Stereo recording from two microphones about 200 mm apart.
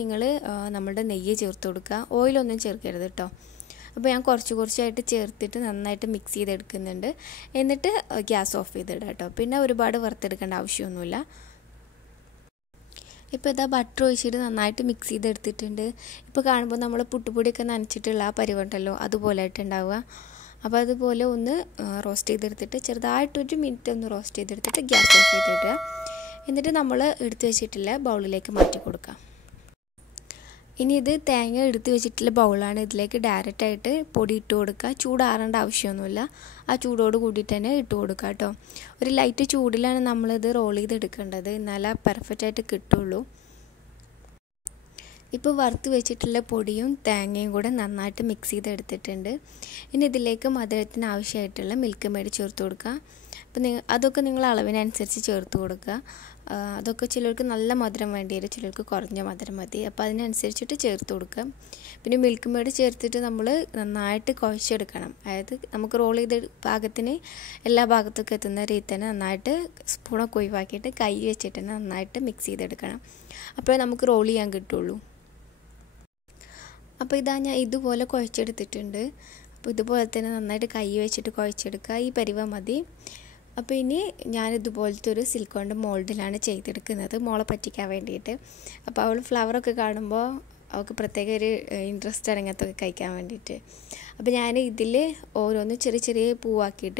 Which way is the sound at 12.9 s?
40° left (ahead or behind).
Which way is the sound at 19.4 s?
45° left (ahead or behind).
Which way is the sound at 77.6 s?
40° left (ahead or behind).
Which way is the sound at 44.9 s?
40° left (ahead or behind).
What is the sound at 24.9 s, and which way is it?
Speech, centre (ahead or behind).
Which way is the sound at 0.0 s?
45° left (ahead or behind).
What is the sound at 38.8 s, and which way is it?
A woman's voice, 45° left (ahead or behind).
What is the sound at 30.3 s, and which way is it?
A woman's voice, 45° left (ahead or behind).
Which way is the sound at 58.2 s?
45° left (ahead or behind).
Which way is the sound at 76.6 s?
45° left (ahead or behind).